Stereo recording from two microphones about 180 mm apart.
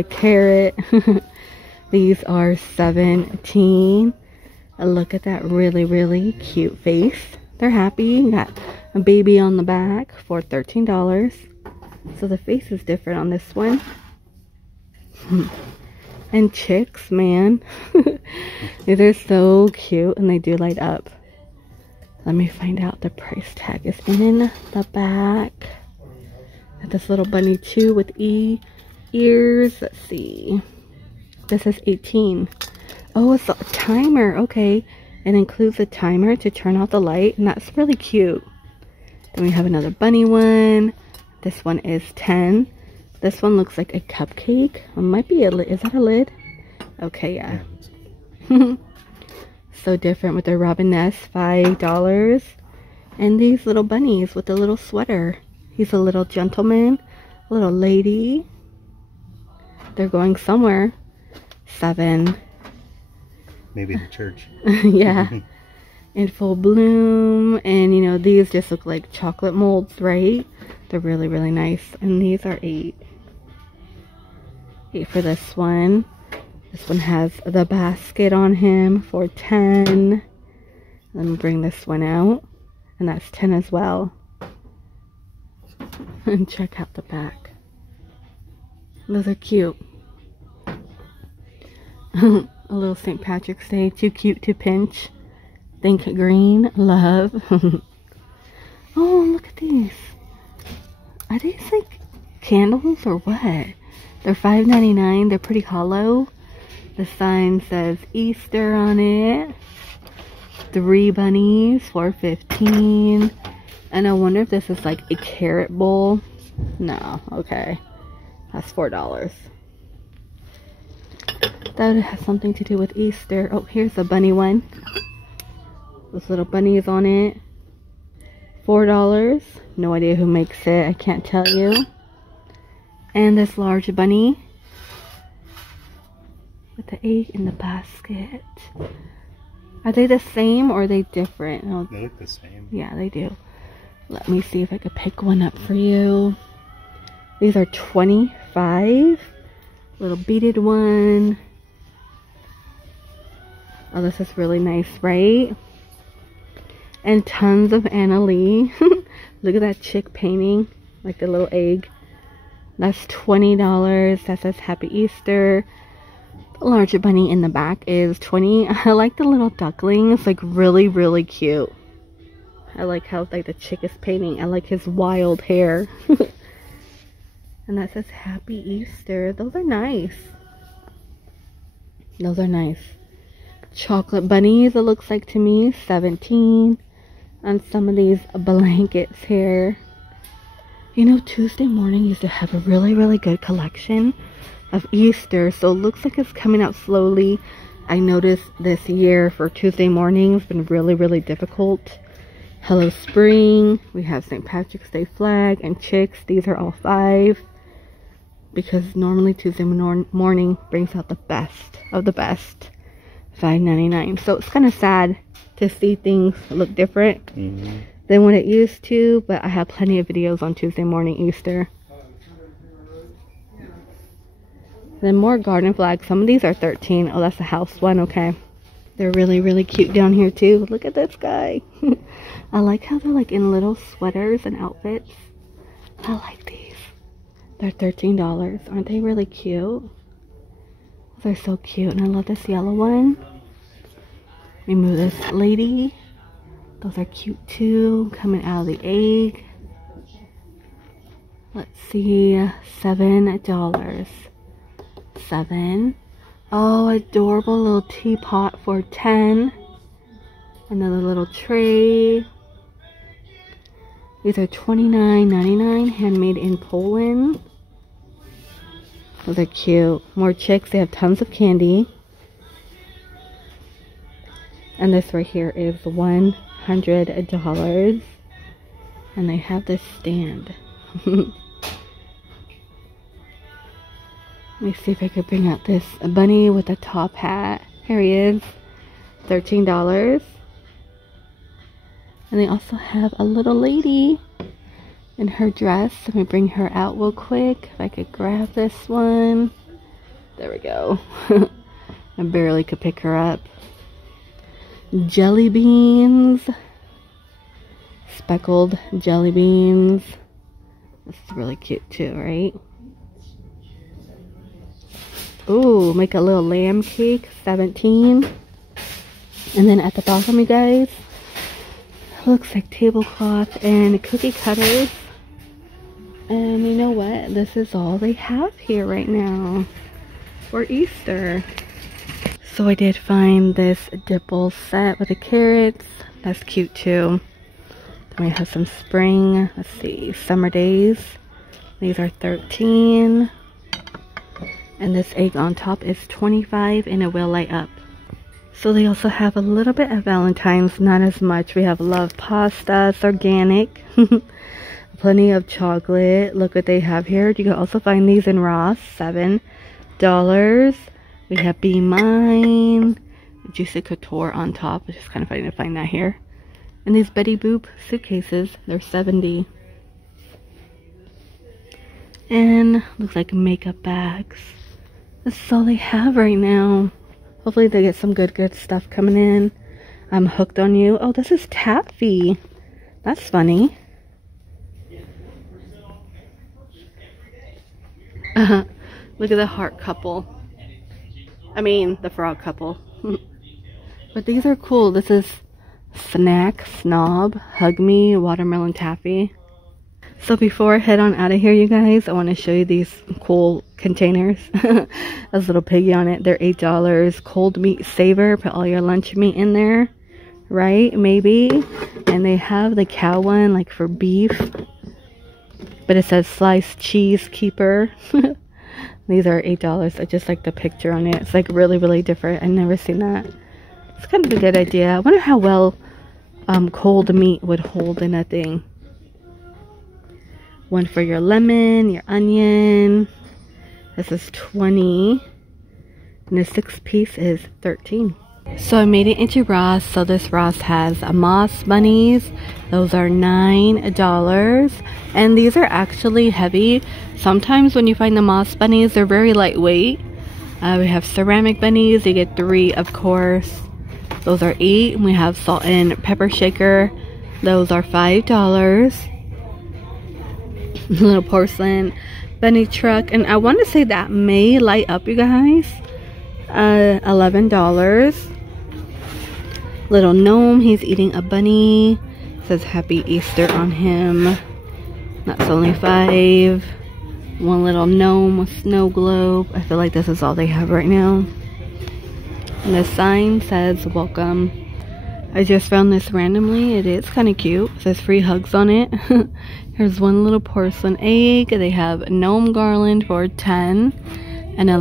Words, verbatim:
Carrot. These are seventeen. Look at that really, really cute face. They're happy. Got a baby on the back for thirteen dollars. So the face is different on this one. And chicks, man. These are so cute and they do light up. Let me find out. The price tag is in the back. Got this little bunny too with e ears. Let's see. This is eighteen. Oh, it's a timer. Okay. It includes a timer to turn off the light, and that's really cute. Then we have another bunny one. This one is ten. This one looks like a cupcake. It might be a lid. Is that a lid? Okay, yeah. So different with the robin nest, five dollars. And these little bunnies with a little sweater. He's a little gentleman, a little lady. They're going somewhere. Seven. Maybe the church. Yeah. In full bloom. And you know, these just look like chocolate molds, right? They're really, really nice. And these are eight. Eight for this one. This one has the basket on him for ten. Let me bring this one out. And that's ten as well. And check out the back. Those are cute. A little Saint Patrick's Day. Too cute to pinch. Think green. Love. Oh, look at these. Are these like candles or what? They're five ninety-nine. They're pretty hollow. The sign says Easter on it. Three bunnies for fifteen. And I wonder if this is like a carrot bowl. No. Okay. That's four dollars. That has something to do with Easter. Oh, here's the bunny one. Those little bunnies on it. four dollars. No idea who makes it. I can't tell you. And this large bunny. With the egg in the basket. Are they the same or are they different? Oh, they look the same. Yeah, they do. Let me see if I could pick one up for you. These are twenty-five. Little beaded one. Oh, this is really nice, right? And tons of Anna Lee. Look at that chick painting. Like the little egg. That's twenty dollars. That says Happy Easter. The larger bunny in the back is twenty dollars. I like the little duckling. It's like really, really cute. I like how like the chick is painting. I like his wild hair. And that says Happy Easter. Those are nice. Those are nice. Chocolate bunnies, it looks like to me. seventeen. And some of these blankets here. You know, Tuesday Morning used to have a really, really good collection of Easter. So it looks like it's coming out slowly. I noticed this year for Tuesday Morning it's been really, really difficult. Hello Spring. We have Saint Patrick's Day flag and chicks. These are all five. Because normally Tuesday Morning brings out the best of the best. five ninety-nine. So it's kind of sad to see things look different mm-hmm. than what it used to. But I have plenty of videos on Tuesday Morning Easter. Then more garden flags. Some of these are thirteen. Oh, that's a house one. Okay. They're really, really cute down here too. Look at this guy. I like how they're like in little sweaters and outfits. I like these. They're thirteen dollars. Aren't they really cute? They're so cute. And I love this yellow one. Remove this lady. Those are cute too. Coming out of the egg. Let's see, seven dollars. Seven. Oh, adorable little teapot for ten. Another little tray. These are twenty-nine ninety-nine, handmade in Poland. Oh, they're cute. More chicks. They have tons of candy. And this right here is one hundred dollars. And they have this stand. Let me see if I could bring out this bunny with a top hat. Here he is. thirteen dollars. And they also have a little lady in her dress. Let me bring her out real quick. If I could grab this one. There we go. I barely could pick her up. Jelly beans. Speckled jelly beans. This is really cute too, right? Ooh, make a little lamb cake. seventeen. And then at the bottom, you guys, looks like tablecloth and cookie cutters. And you know what? This is all they have here right now for Easter. So I did find this dipple set with the carrots. That's cute too. Then we have some spring, let's see, summer days. These are thirteen. And this egg on top is twenty-five, and it will light up. So they also have a little bit of Valentine's, not as much. We have love pasta, it's organic. Plenty of chocolate. Look what they have here. You can also find these in Ross, seven dollars. We have Be Mine, Juicy Couture on top, which is kind of funny to find that here. And these Betty Boop suitcases, they're seventy. And looks like makeup bags. This is all they have right now. Hopefully they get some good, good stuff coming in. I'm hooked on you. Oh, this is taffy. That's funny. Uh-huh. Look at the heart couple. I mean, the frog couple. But these are cool. This is Snack Snob, Hug Me, Watermelon Taffy. So before I head on out of here, you guys, I want to show you these cool containers. There's a little piggy on it. They're eight dollars. Cold meat saver. Put all your lunch meat in there. Right? Maybe. And they have the cow one, like for beef. But it says sliced cheese keeper. These are eight dollars. I just like the picture on it. It's like really, really different. I've never seen that. It's kind of a good idea. I wonder how well um, cold meat would hold in a thing. One for your lemon, your onion. This is twenty. And the six piece is thirteen. So I made it into Ross. So this Ross has a moss bunnies. Those are nine dollars. And these are actually heavy. Sometimes when you find the moss bunnies, they're very lightweight. Uh, we have ceramic bunnies. You get three, of course. Those are eight. And we have salt and pepper shaker. Those are five dollars. Little porcelain bunny truck. And I want to say that may light up, you guys. Uh, eleven dollars. Little gnome, he's eating a bunny. It says Happy Easter on him. That's only five. One little gnome with snow globe. I feel like this is all they have right now. And the sign says welcome. I just found this randomly. It is kind of cute. It says free hugs on it. Here's one little porcelain egg. They have gnome garland for ten. And a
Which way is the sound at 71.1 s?
20° left (ahead or behind).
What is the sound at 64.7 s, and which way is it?
Speech, 20° left (ahead or behind).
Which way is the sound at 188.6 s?
15° left (ahead or behind).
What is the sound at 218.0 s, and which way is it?
Speech, 15° left (ahead or behind).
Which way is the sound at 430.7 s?
5° left (ahead or behind).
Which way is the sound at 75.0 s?
10° left (ahead or behind).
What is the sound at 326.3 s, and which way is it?
Speech, 30° left (ahead or behind).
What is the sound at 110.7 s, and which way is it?
Speech, 10° left (ahead or behind).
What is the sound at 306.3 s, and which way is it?
Speech, 25° left (ahead or behind).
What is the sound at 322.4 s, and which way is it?
Speech, 5° left (ahead or behind).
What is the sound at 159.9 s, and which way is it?
Speech, 15° left (ahead or behind).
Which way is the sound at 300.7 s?
10° left (ahead or behind).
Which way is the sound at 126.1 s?
15° left (ahead or behind).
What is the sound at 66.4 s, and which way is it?
Speech, 15° left (ahead or behind).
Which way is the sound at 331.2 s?
5° right (ahead or behind).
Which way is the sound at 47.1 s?
15° left (ahead or behind).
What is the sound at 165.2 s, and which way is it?
Speech, 10° left (ahead or behind).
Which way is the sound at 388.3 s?
Centre (ahead or behind).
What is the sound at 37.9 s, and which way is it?
Speech, 15° left (ahead or behind).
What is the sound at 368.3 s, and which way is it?
Speech, 30° left (ahead or behind).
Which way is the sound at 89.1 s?
20° left (ahead or behind).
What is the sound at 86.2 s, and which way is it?
Speech, 25° left (ahead or behind).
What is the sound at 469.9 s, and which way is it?
A woman's voice, centre (ahead or behind).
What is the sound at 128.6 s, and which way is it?
Speech, 20° left (ahead or behind).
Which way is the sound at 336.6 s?
Centre (ahead or behind).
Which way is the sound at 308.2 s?
20° left (ahead or behind).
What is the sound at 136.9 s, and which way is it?
Speech, 10° left (ahead or behind).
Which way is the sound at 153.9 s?
15° left (ahead or behind).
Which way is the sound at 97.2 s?
40° left (ahead or behind).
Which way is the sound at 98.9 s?
20° left (ahead or behind).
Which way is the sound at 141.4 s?
15° left (ahead or behind).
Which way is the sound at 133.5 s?
10° left (ahead or behind).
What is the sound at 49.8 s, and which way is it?
Speech, 20° left (ahead or behind).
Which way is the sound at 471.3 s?
Centre (ahead or behind).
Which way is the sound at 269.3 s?
20° left (ahead or behind).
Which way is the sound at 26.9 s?
30° left (ahead or behind).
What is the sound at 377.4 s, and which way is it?
Speech, 15° left (ahead or behind).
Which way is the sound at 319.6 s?
25° left (ahead or behind).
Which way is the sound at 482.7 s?
Centre (ahead or behind).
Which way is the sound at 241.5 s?
15° left (ahead or behind).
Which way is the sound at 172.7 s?
15° left (ahead or behind).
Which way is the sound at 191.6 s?
25° left (ahead or behind).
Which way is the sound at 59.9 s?
15° left (ahead or behind).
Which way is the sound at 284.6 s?
15° left (ahead or behind).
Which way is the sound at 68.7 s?
25° left (ahead or behind).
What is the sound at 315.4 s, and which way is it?
Speech, 15° left (ahead or behind).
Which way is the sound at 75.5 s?
25° left (ahead or behind).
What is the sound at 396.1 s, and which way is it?
Speech, 10° left (ahead or behind).